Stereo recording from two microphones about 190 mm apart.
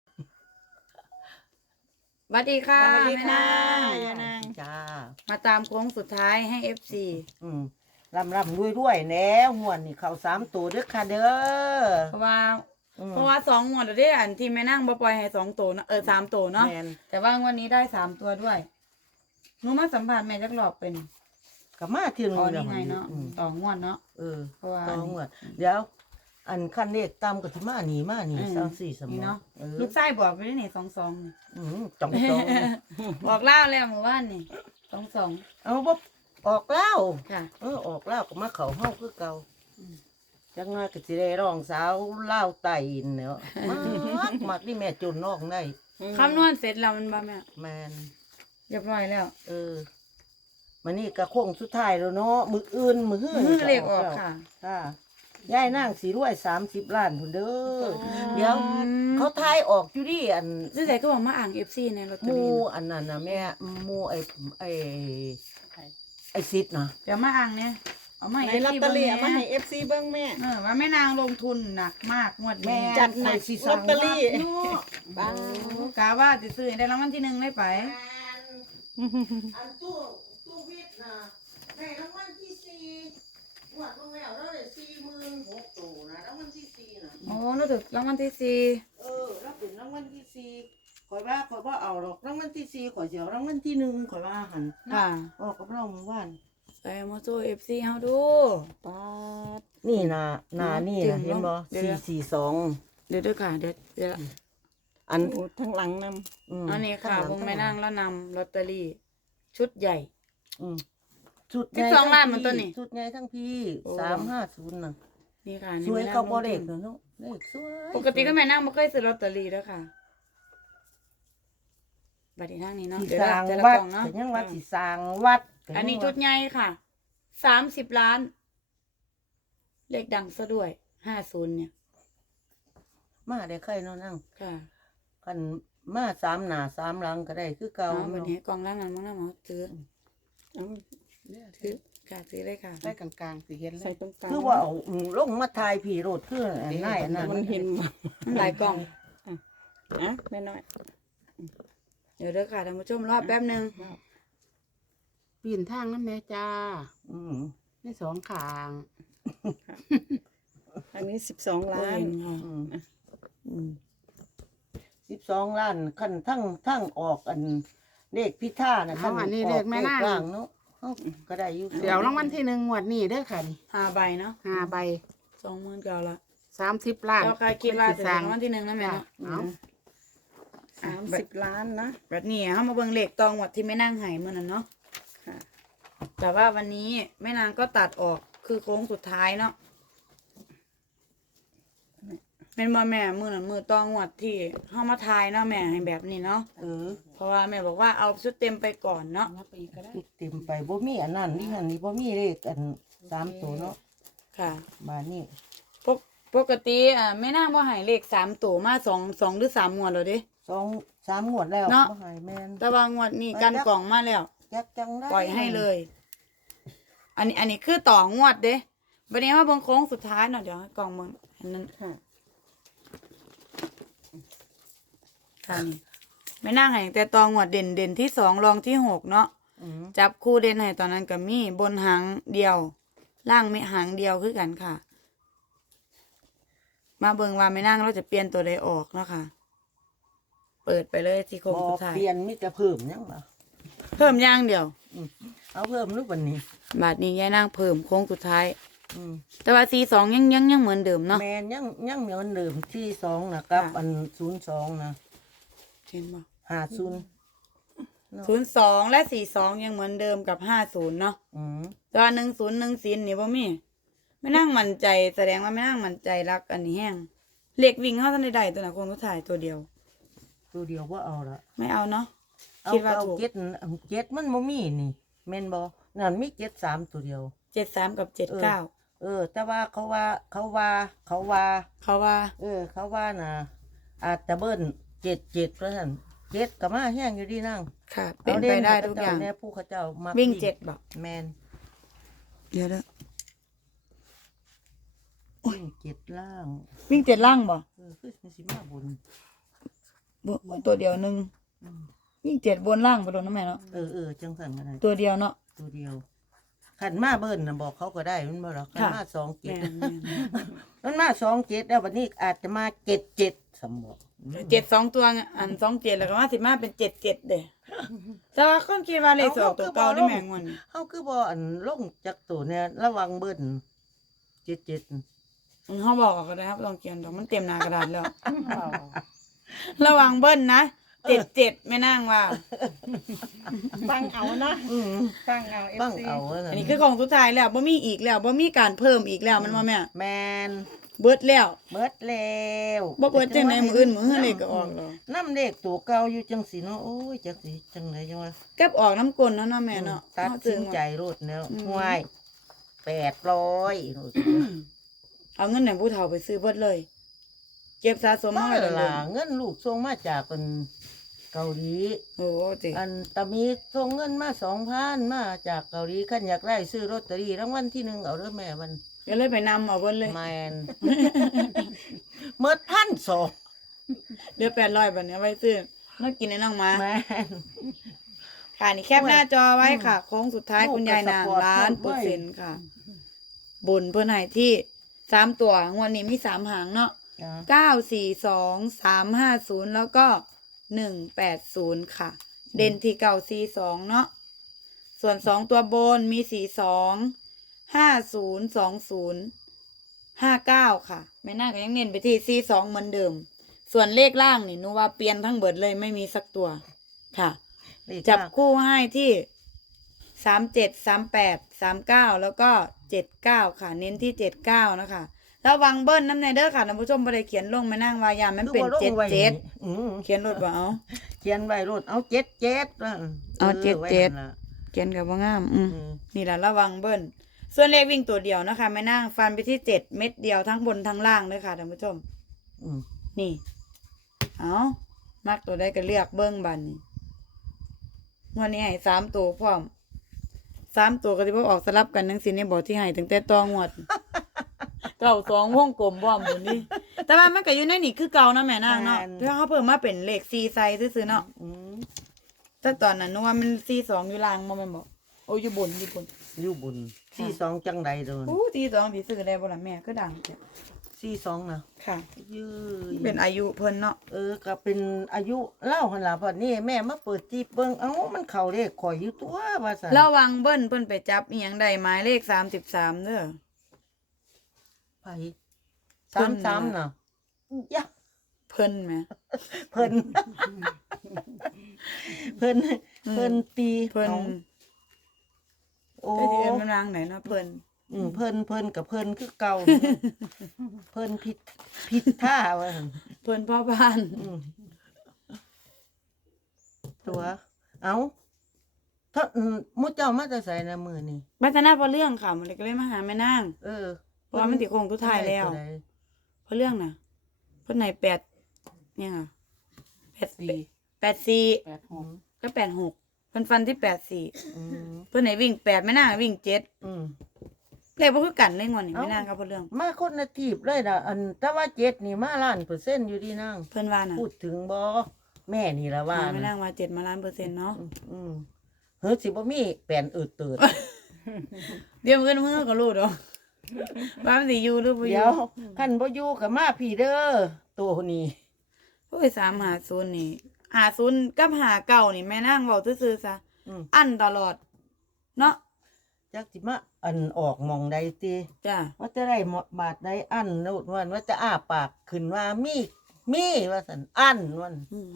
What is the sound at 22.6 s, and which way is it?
A woman's voice, 60° left (ahead or behind).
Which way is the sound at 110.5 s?
55° left (ahead or behind).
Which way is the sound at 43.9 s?
30° right (ahead or behind).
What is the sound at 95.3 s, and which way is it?
Speech, 45° right (ahead or behind).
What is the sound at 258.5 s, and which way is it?
Speech, 40° left (ahead or behind).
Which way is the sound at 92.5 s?
55° right (ahead or behind).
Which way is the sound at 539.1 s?
50° left (ahead or behind).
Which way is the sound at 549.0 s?
10° left (ahead or behind).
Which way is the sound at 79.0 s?
30° right (ahead or behind).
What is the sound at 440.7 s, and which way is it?
Speech, 40° left (ahead or behind).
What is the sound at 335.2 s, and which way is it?
Speech, 55° right (ahead or behind).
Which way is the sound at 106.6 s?
55° left (ahead or behind).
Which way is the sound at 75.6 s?
60° left (ahead or behind).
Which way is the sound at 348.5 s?
45° left (ahead or behind).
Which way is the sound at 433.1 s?
40° left (ahead or behind).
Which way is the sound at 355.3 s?
40° left (ahead or behind).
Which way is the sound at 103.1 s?
65° left (ahead or behind).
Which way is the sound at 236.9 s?
75° left (ahead or behind).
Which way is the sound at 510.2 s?
40° left (ahead or behind).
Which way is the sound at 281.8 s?
40° left (ahead or behind).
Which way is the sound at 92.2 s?
50° right (ahead or behind).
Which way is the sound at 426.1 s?
45° left (ahead or behind).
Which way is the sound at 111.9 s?
60° left (ahead or behind).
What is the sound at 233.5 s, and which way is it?
Speech, 75° left (ahead or behind).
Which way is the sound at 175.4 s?
55° left (ahead or behind).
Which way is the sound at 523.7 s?
45° left (ahead or behind).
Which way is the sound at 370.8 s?
40° left (ahead or behind).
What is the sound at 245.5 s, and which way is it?
Speech, 10° right (ahead or behind).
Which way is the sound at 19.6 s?
65° left (ahead or behind).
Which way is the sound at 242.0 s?
15° right (ahead or behind).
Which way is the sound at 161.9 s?
35° left (ahead or behind).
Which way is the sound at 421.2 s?
5° right (ahead or behind).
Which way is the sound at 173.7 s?
55° left (ahead or behind).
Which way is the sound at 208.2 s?
45° left (ahead or behind).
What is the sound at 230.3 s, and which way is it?
Speech, 80° left.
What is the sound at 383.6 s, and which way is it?
Speech, 40° left (ahead or behind).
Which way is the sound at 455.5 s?
55° left (ahead or behind).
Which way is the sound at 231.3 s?
80° left.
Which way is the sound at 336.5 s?
35° left (ahead or behind).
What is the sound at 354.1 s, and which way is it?
Speech, 10° right (ahead or behind).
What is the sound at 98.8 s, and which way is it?
Speech, 30° right (ahead or behind).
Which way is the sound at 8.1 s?
10° right (ahead or behind).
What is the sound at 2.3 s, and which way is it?
Speech, 55° left (ahead or behind).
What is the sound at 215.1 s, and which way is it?
A woman's voice, 35° left (ahead or behind).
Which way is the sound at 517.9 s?
50° left (ahead or behind).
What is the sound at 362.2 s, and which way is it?
Speech, 45° left (ahead or behind).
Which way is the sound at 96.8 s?
50° left (ahead or behind).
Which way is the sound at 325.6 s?
35° left (ahead or behind).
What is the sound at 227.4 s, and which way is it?
Speech, 80° left.